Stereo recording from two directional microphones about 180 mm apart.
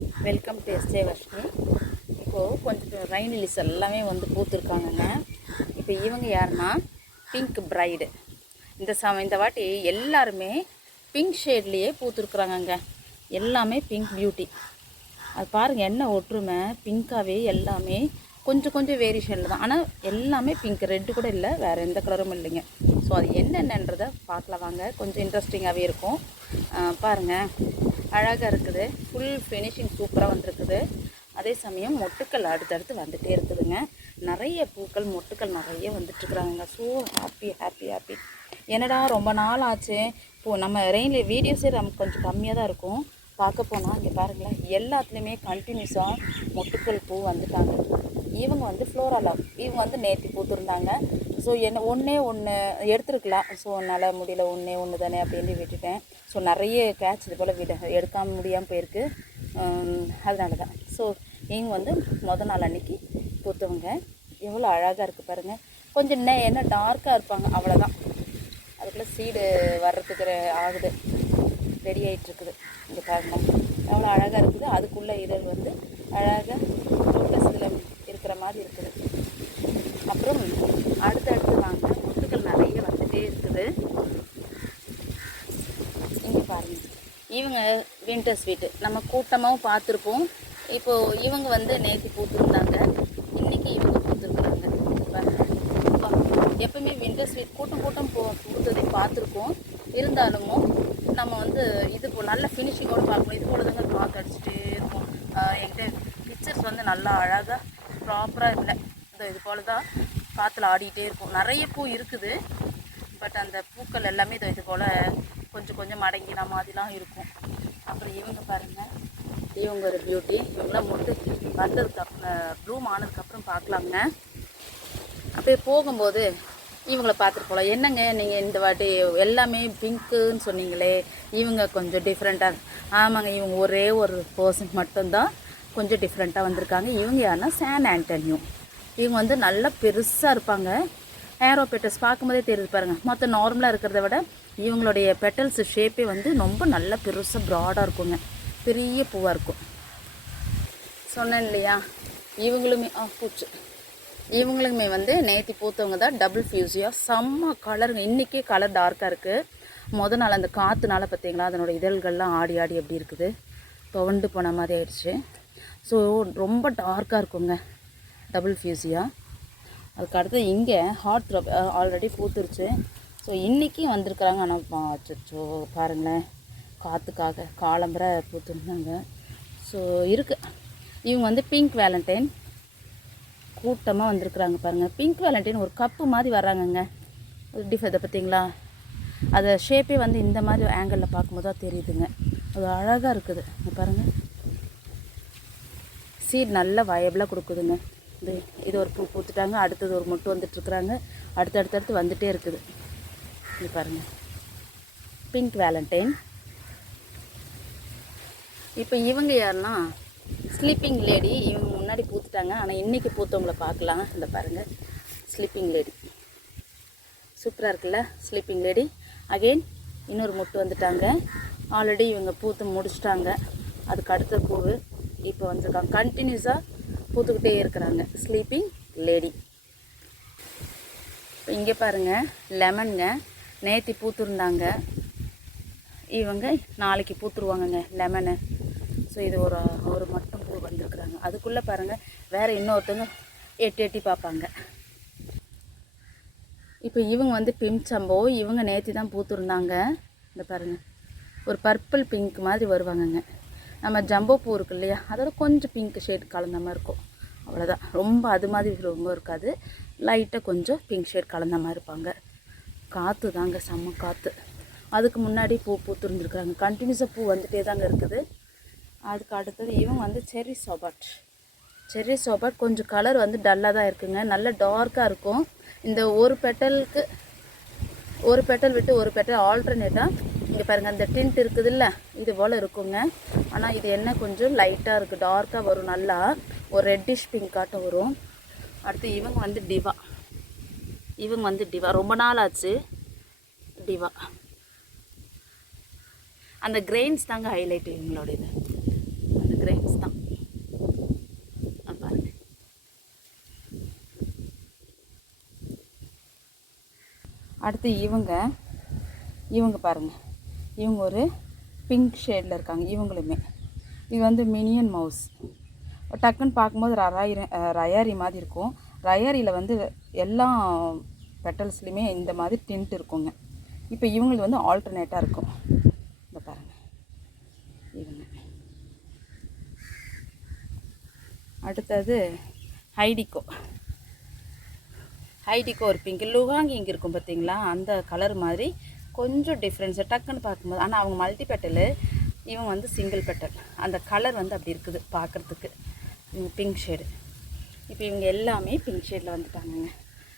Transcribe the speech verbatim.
Welcome to SJ Varshini. இப்போது கொஞ்சம் Rhine lilies எல்லாமே வந்து பூத்துருக்காங்கங்க. இப்போ இவங்க யாருன்னா பிங்க் பிரைடு. இந்த சம இந்த வாட்டி எல்லாருமே பிங்க் ஷேட்லேயே பூத்துருக்குறாங்கங்க. எல்லாமே பிங்க் பியூட்டி. அது பாருங்கள், என்ன ஒற்றுமை, பிங்க்காகவே எல்லாமே கொஞ்சம் கொஞ்சம் வேரியேஷனில் தான், ஆனால் எல்லாமே பிங்க். ரெட்டு கூட இல்லை, வேறு எந்த கலரும் இல்லைங்க. ஸோ அது என்னென்னன்றதை பார்க்கலாம் வாங்க. கொஞ்சம் இன்ட்ரெஸ்டிங்காகவே இருக்கும். பாருங்கள், அழகாக இருக்குது. ஃபுல் ஃபினிஷிங் சூப்பராக வந்திருக்குது. அதே சமயம் மொட்டுக்கள் அடுத்தடுத்து வந்துகிட்டே இருக்குதுங்க. நிறைய பூக்கள் மொட்டுக்கள் நிறைய வந்துட்டுருக்குறாங்க. So happy happy happy. என்னடா ரொம்ப நாள் ஆச்சு. இப்போது நம்ம ரெயின்ல வீடியோஸே நமக்கு கொஞ்சம் கம்மியாக தான் இருக்கும். பார்க்க போனால் இங்கே பாருங்களேன், எல்லாத்துலேயுமே கண்டினியூஸாக மொட்டுக்கள் பூ வந்துட்டாங்க. இவங்க வந்து ஃப்ளோரா லவ். இவங்க வந்து நேற்று பூத்துருந்தாங்க. ஸோ என்ன ஒன்றே ஒன்று எடுத்துருக்கலாம். ஸோ என்னால் முடியல, ஒன்றே ஒன்று தானே அப்படின்னு விட்டுட்டேன். ஸோ நிறைய கேட்ச் இது போல் விட எடுக்காமல் முடியாமல் போயிருக்கு. அதனால தான். ஸோ இவங்க வந்து மொதல் நாள் அன்றைக்கி பூத்தவங்க. எவ்வளோ அழகாக இருக்குது பாருங்கள். கொஞ்சம் என்ன என்ன டார்க்காக இருப்பாங்க, அவ்வளோதான். அதுக்குள்ளே சீடு வர்றதுக்கு ஆகுது, ரெடி ஆகிட்டுருக்குது. இங்கே பாருங்கள் எவ்வளோ அழகாக இருக்குது. அதுக்குள்ளே இதழ் வந்து அழகாக லோட்டஸ் இதில் இருக்கிற மாதிரி இருக்குது. அப்புறம் அடுத்தடுத்து வாங்க, முட்டுக்கள் நிறைய வந்துகிட்டே இருக்குது. இங்கே பாருங்கள், இவங்க வின்டர் ஸ்வீட்டு நம்ம கூட்டமாகவும் பார்த்துருப்போம். இப்போது இவங்க வந்து நேற்று பூத்துருந்தாங்க, இன்றைக்கி இவங்க பூத்துருக்குறாங்க. எப்பவுமே வின்டர் ஸ்வீட் கூட்டம் கூட்டம் போ பூத்ததை பார்த்துருக்கோம். இருந்தாலும் நம்ம வந்து இது போ நல்ல ஃபினிஷிங்கோடு பார்க்கணும். இது போல தாங்க காற்று அடிச்சுட்டே இருக்கும். என்கிட்ட பிக்சர்ஸ் வந்து நல்லா அழகாக ப்ராப்பராக இல்லை. இந்த இது போல் தான் காற்றுல ஆடிக்கிட்டே இருக்கும். நிறைய பூ இருக்குது, பட் அந்த பூக்கள் எல்லாமே இது இது போல் கொஞ்சம் கொஞ்சம் மடங்கின மாதிரிலாம் இருக்கும். அப்புறம் இவங்க பாருங்கள், இவங்க ஒரு பியூட்டி. இவங்களாம் மொட்டு வந்ததுக்கப்புறம் ப்ளூம் ஆனதுக்கப்புறம் பார்க்கலாங்க. அப்படியே போகும்போது இவங்கள பார்த்துட்டு போகலாம். என்னங்க நீங்கள் இந்த வாட்டி எல்லாமே பிங்க்குன்னு சொன்னீங்களே, இவங்க கொஞ்சம் டிஃப்ரெண்ட்டாக. ஆமாங்க, இவங்க ஒரே ஒரு பர்சன் மட்டும்தான் கொஞ்சம் டிஃப்ரெண்ட்டாக வந்திருக்காங்க. இவங்க யாருன்னா சான் ஆண்டனியோ. இவங்க வந்து நல்லா பெருசாக இருப்பாங்க. ஏரோ பெட்டல்ஸ் பார்க்கும்போதே தெரியுது பாருங்கள். மற்ற நார்மலாக இருக்கிறத விட இவங்களுடைய பெட்டல்ஸ் ஷேப்பே வந்து ரொம்ப நல்லா பெருசாக ப்ராடாக இருக்குங்க. பெரிய பூவாக இருக்கும். சொன்னேன் இல்லையா, இவங்களுமே ஆ பூச்சு இவங்களுமே வந்து நேற்று பூத்தவங்க தான். டபுள் ஃபியூசியா, செம்ம கலருங்க. இன்றைக்கே கலர் டார்க்காக இருக்குது. மொதல் நாள் அந்த காற்றுனால பார்த்தீங்களா, அதனோட இதழ்கள்லாம் ஆடி ஆடி எப்படி இருக்குது, துவண்டு போன மாதிரி ஆயிடுச்சு. ஸோ ரொம்ப டார்க்காக இருக்குங்க டபுள் ஃபியூசியா. அதுக்கு அடுத்து இங்கே ஹார்ட் த்ரோப் ஆல்ரெடி பூத்துருச்சு. ஸோ இன்றைக்கும் வந்திருக்குறாங்க. ஆனால் அச்சோ பாருங்களேன், காற்றுக்காக காலம்பரை பூத்துருந்தாங்க. ஸோ இருக்குது. இவங்க வந்து பிங்க் வேலண்டைன். கூட்டமாக வந்திருக்குறாங்க பாருங்கள். பிங்க் வேலண்டைன் ஒரு கப்பு மாதிரி வர்றாங்கங்க. ஒரு டிஃபை பார்த்தீங்களா, அதை ஷேப்பே வந்து இந்த மாதிரி ஆங்கிளில் பார்க்கும்போது தான் தெரியுதுங்க. அது அழகாக இருக்குது. இங்கே பாருங்கள், சீட் நல்ல வயபிளாக கொடுக்குதுங்க. இது இது ஒரு பூ பூத்துட்டாங்க, அடுத்தது ஒரு மொட்டு வந்துட்டுருக்குறாங்க, அடுத்து அடுத்தடுத்து வந்துகிட்டே இருக்குது. இது பாருங்கள், பிங்க் வேலண்டைன். இப்போ இவங்க யாருன்னா ஸ்லீப்பிங் லேடி. இவங்க முன்னாடி பூத்துட்டாங்க, ஆனால் இன்றைக்கி பூத்தவங்களை பார்க்கலாம். இந்த பாருங்கள், ஸ்லீப்பிங் லேடி சூப்பராக இருக்குல்ல. ஸ்லீப்பிங் லேடி அகெயின் இன்னொரு மொட்டு வந்துட்டாங்க. ஆல்ரெடி இவங்க பூத்து முடிச்சிட்டாங்க, அதுக்கு அடுத்த பூவு இப்போ வந்துருக்காங்க. கண்டினியூஸாக பூத்துக்கிட்டே இருக்கிறாங்க ஸ்லீப்பிங் லேடி. இப்போ இங்கே பாருங்கள், லெமனுங்க. நேற்று பூத்துருந்தாங்க, இவங்க நாளைக்கு பூத்துருவாங்கங்க லெமனு. ஸோ இது ஒரு ஒரு மட்டும் பூ வந்துருக்குறாங்க. அதுக்குள்ளே பாருங்கள், வேறு இன்னொருத்தவங்க எட்டி எட்டி பார்ப்பாங்க. இப்போ இவங்க வந்து பிம்சம்போ. இவங்க நேற்று தான் பூத்துருந்தாங்க. இந்த பாருங்கள், ஒரு பர்பிள் பிங்க் மாதிரி வருவாங்கங்க. நம்ம ஜம்போ பூ இருக்கு இல்லையா, அதோட கொஞ்சம் பிங்க் ஷேட் கலந்த மாதிரி இருக்கும், அவ்வளோதான். ரொம்ப அது மாதிரி ரொம்ப இருக்காது, லைட்டாக கொஞ்சம் பிங்க் ஷேட் கலந்த மாதிரி இருப்பாங்க. காற்று தாங்க, செம்ம காற்று. அதுக்கு முன்னாடி பூ பூத்துருந்துருக்குறாங்க. கண்டினியூஸாக பூ வந்துகிட்டே தாங்க இருக்குது. அதுக்கு அடுத்தது இவங்க வந்து செர்ரி சோபாட். செர்ரி சோபாட் கொஞ்சம் கலர் வந்து டல்லாக தான் இருக்குங்க, நல்ல டார்க்காக இருக்கும். இந்த ஒரு பெட்டலுக்கு ஒரு பெட்டல் விட்டு ஒரு பெட்டல் ஆல்டர்னேட்டாக இங்கே பாருங்கள், அந்த டிண்ட் இருக்குது இல்லை, இது போல் இருக்குங்க. ஆனால் இது என்ன கொஞ்சம் லைட்டாக இருக்குது, டார்க்காக வரும், நல்லா ஒரு ரெட்டிஷ் பிங்காட்டம் வரும். அடுத்து இவங்க வந்து டிவா. இவங்க வந்து டிவா, ரொம்ப நாள் ஆச்சு டிவா. அந்த கிரெயின்ஸ் தாங்க ஹைலைட் இவங்களோட. இது அந்த கிரெயின்ஸ் தான் பாருங்க. அடுத்து இவங்க இவங்க பாருங்கள், இவங்க ஒரு பிங்க் ஷேடில் இருக்காங்க. இவங்களுமே இது வந்து மினியன் மவுஸ். டக்குன்னு பார்க்கும்போது ரயாரி ரயாரி மாதிரி இருக்கும். ரயாரியில் வந்து எல்லா பெட்டல்ஸ்லையுமே இந்த மாதிரி டிண்ட் இருக்குங்க. இப்போ இவங்களுக்கு வந்து ஆல்டர்னேட்டாக இருக்கும். இந்த பாருங்கள் இவங்க. அடுத்தது ஹைடிகோ. ஹைடிகோ ஒரு பிங்க். லுகாங்கி இங்கே இருக்கும் பார்த்தீங்களா, அந்த கலர் மாதிரி கொஞ்சம் டிஃப்ரென்ஸு டக்குன்னு பார்க்கும்போது. ஆனால் அவங்க மல்டி பெட்டலு, இவங்க வந்து சிங்கிள் பெட்டல். அந்த கலர் வந்து அப்படி இருக்குது பார்க்குறதுக்கு, பிங்க் ஷேடு. இப்போ இவங்க எல்லாமே பிங்க் ஷேடில் வந்துட்டாங்கங்க.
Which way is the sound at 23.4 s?
5° left (ahead or behind).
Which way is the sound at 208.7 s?
15° left (ahead or behind).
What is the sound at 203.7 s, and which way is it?
Speech, 25° left (ahead or behind).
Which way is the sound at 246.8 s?
20° left (ahead or behind).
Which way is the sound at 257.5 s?
15° left (ahead or behind).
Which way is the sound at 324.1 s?
15° left (ahead or behind).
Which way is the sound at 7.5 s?
Centre (ahead or behind).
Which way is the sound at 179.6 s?
30° left (ahead or behind).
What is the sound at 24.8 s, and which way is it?
Speech, 5° left (ahead or behind).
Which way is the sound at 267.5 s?
10° left (ahead or behind).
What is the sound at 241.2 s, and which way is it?
Speech, 10° left (ahead or behind).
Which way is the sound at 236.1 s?
10° left (ahead or behind).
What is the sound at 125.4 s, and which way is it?
Speech, 15° left (ahead or behind).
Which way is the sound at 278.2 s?
20° left (ahead or behind).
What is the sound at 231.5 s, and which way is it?
Speech, 10° left (ahead or behind).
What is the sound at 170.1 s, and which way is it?
Speech, 30° left (ahead or behind).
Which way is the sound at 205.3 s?
20° left (ahead or behind).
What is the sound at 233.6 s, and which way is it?
Speech, 15° left (ahead or behind).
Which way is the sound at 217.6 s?
20° left (ahead or behind).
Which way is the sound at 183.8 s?
30° left (ahead or behind).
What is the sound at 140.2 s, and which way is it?
Speech, 15° left (ahead or behind).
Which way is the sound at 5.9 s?
15° left (ahead or behind).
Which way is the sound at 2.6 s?
15° left (ahead or behind).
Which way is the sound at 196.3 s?
20° left (ahead or behind).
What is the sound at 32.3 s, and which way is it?
Speech, 10° left (ahead or behind).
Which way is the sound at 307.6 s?
10° left (ahead or behind).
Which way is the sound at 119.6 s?
20° left (ahead or behind).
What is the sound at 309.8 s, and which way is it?
Speech, 5° left (ahead or behind).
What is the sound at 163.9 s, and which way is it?
Speech, 15° left (ahead or behind).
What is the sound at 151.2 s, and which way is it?
Speech, 20° left (ahead or behind).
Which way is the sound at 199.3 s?
20° left (ahead or behind).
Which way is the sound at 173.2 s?
25° left (ahead or behind).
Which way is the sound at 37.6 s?
10° left (ahead or behind).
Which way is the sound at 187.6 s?
20° left (ahead or behind).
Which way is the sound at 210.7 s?
25° left (ahead or behind).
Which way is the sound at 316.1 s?
15° left (ahead or behind).